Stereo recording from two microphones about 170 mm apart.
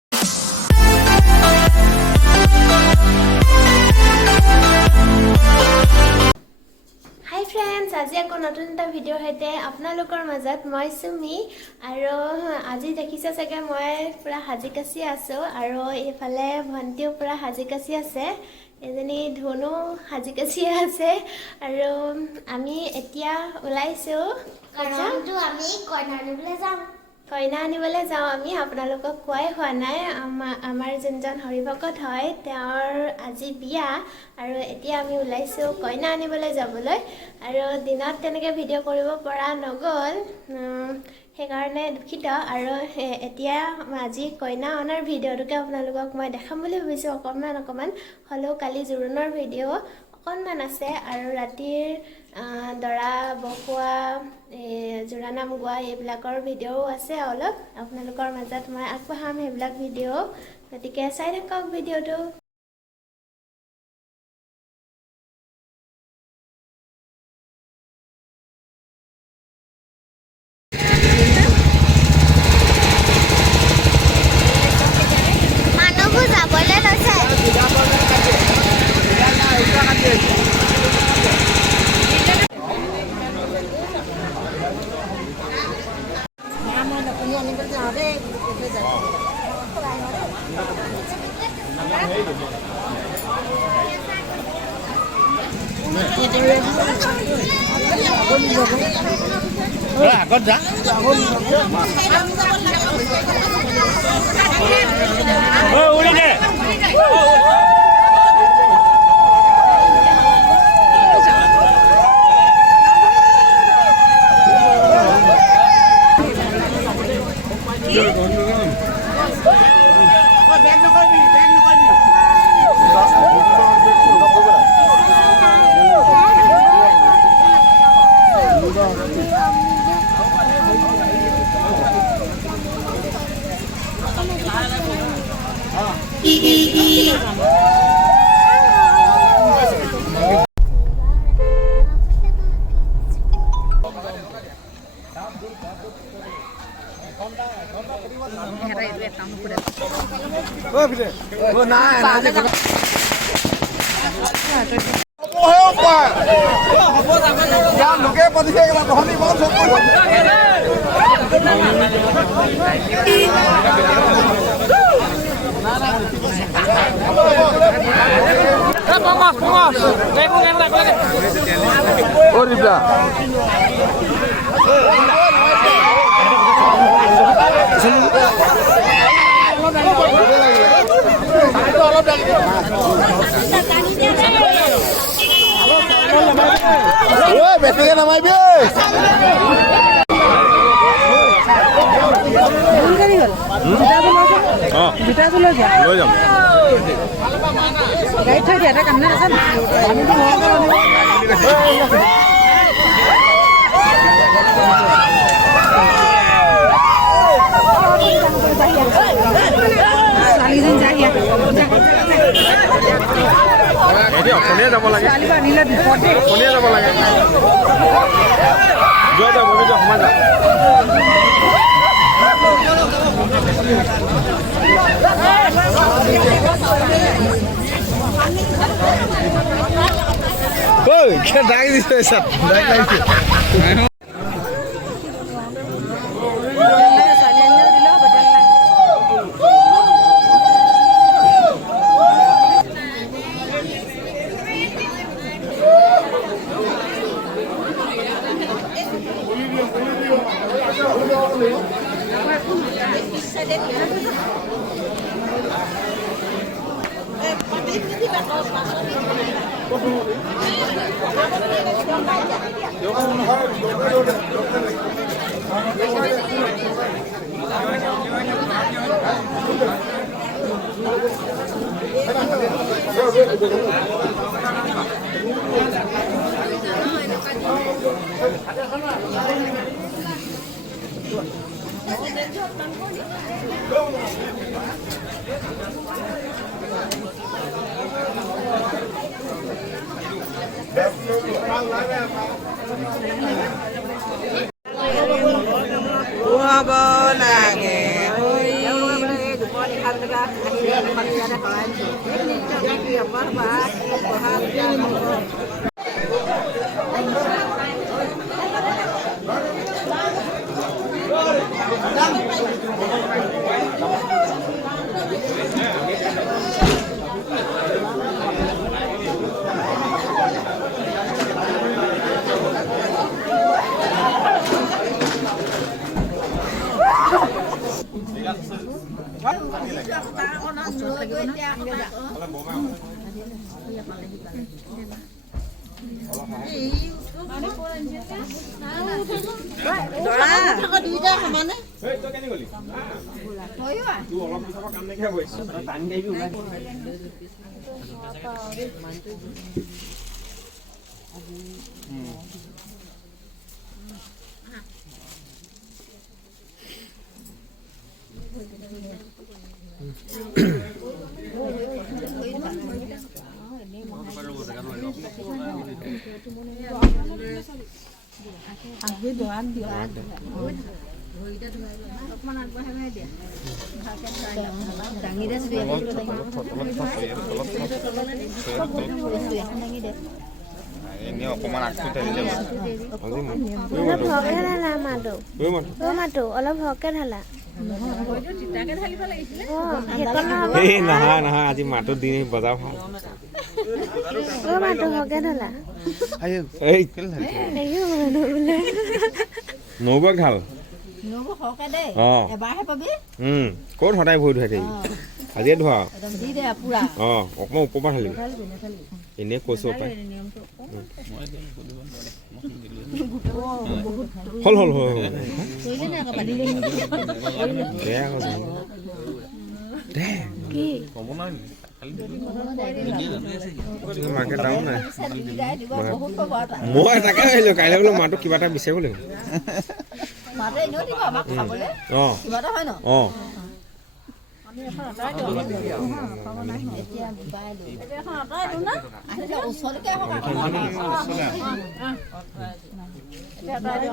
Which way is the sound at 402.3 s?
40° left (ahead or behind).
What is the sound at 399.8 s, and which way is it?
Speech, 70° right (ahead or behind).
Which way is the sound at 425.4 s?
40° left (ahead or behind).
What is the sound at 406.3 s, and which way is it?
Speech, 30° left (ahead or behind).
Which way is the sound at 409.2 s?
50° right (ahead or behind).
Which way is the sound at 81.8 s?
20° right (ahead or behind).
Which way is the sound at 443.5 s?
Centre (ahead or behind).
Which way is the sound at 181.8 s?
Centre (ahead or behind).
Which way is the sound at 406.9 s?
40° right (ahead or behind).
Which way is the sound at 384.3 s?
15° right (ahead or behind).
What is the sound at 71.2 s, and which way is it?
Vehicle, 40° right (ahead or behind).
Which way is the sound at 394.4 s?
15° right (ahead or behind).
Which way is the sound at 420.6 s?
15° right (ahead or behind).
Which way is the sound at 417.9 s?
50° right (ahead or behind).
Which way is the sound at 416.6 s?
30° left (ahead or behind).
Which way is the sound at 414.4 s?
45° right (ahead or behind).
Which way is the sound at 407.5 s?
55° right (ahead or behind).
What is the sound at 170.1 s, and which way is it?
Speech, 30° right (ahead or behind).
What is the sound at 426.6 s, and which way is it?
A man's voice, 60° right (ahead or behind).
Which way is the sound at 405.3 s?
50° right (ahead or behind).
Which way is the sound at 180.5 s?
90° left.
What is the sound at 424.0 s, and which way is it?
Speech, 70° right (ahead or behind).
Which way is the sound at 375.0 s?
55° left (ahead or behind).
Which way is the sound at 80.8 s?
20° right (ahead or behind).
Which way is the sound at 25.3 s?
20° right (ahead or behind).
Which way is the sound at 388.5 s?
65° left (ahead or behind).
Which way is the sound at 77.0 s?
15° right (ahead or behind).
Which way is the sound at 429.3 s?
20° right (ahead or behind).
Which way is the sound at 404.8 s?
75° right (ahead or behind).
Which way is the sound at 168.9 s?
25° right (ahead or behind).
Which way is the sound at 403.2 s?
65° right (ahead or behind).